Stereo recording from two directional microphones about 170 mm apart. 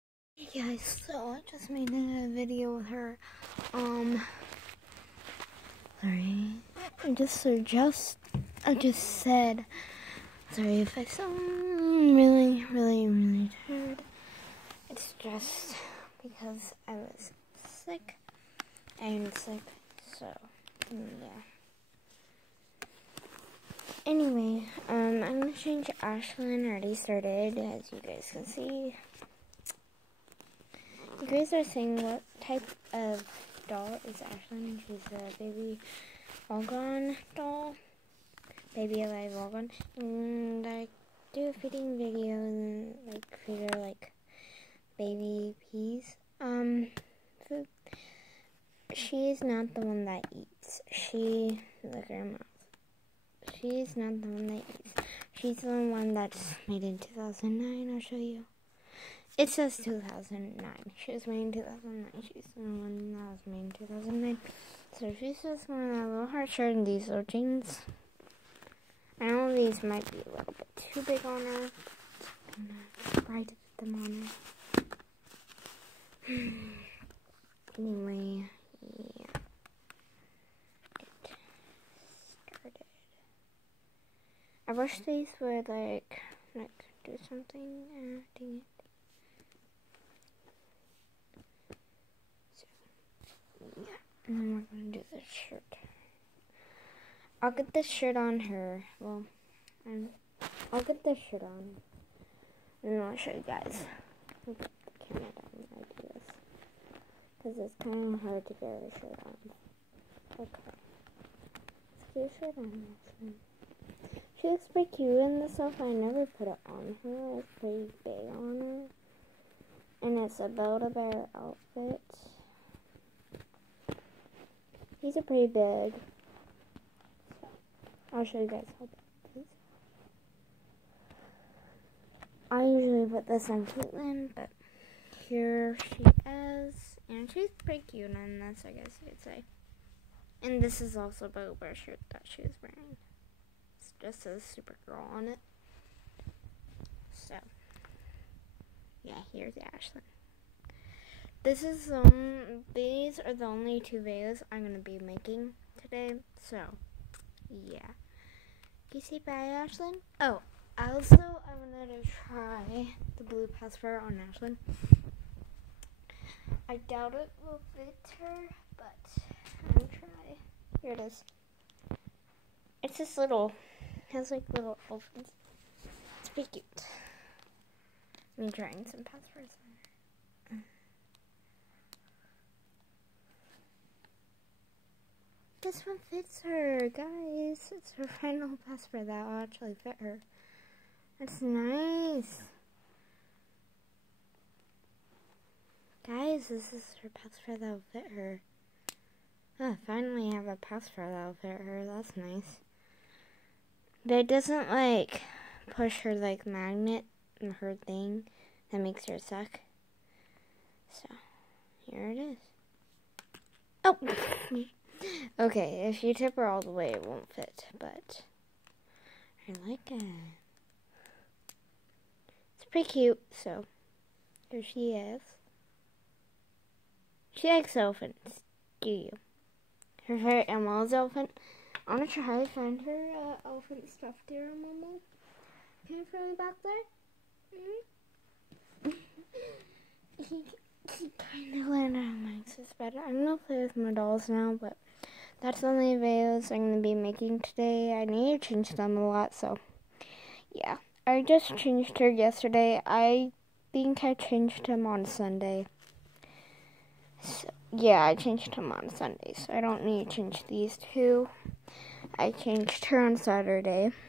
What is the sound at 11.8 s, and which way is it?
Speech, 35° right (ahead or behind).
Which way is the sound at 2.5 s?
10° right (ahead or behind).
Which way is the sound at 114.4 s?
20° right (ahead or behind).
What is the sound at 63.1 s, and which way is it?
Speech, 5° right (ahead or behind).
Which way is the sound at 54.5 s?
10° left (ahead or behind).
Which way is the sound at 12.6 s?
15° left (ahead or behind).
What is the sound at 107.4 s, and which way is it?
Speech, 15° right (ahead or behind).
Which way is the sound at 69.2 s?
10° right (ahead or behind).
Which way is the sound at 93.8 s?
10° left (ahead or behind).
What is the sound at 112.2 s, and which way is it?
Speech, 20° right (ahead or behind).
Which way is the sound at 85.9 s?
5° left (ahead or behind).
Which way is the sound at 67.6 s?
Centre (ahead or behind).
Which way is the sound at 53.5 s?
5° left (ahead or behind).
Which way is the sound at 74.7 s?
15° right (ahead or behind).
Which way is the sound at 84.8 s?
Centre (ahead or behind).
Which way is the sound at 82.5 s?
10° right (ahead or behind).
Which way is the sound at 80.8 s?
5° right (ahead or behind).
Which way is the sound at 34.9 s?
30° right (ahead or behind).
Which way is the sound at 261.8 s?
10° left (ahead or behind).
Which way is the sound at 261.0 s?
5° right (ahead or behind).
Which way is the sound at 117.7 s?
25° right (ahead or behind).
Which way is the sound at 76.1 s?
15° right (ahead or behind).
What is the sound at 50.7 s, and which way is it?
Whispering, 15° left (ahead or behind).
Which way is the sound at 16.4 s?
10° left (ahead or behind).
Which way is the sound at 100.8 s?
25° right (ahead or behind).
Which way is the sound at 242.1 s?
Centre (ahead or behind).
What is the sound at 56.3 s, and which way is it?
Speech, 5° right (ahead or behind).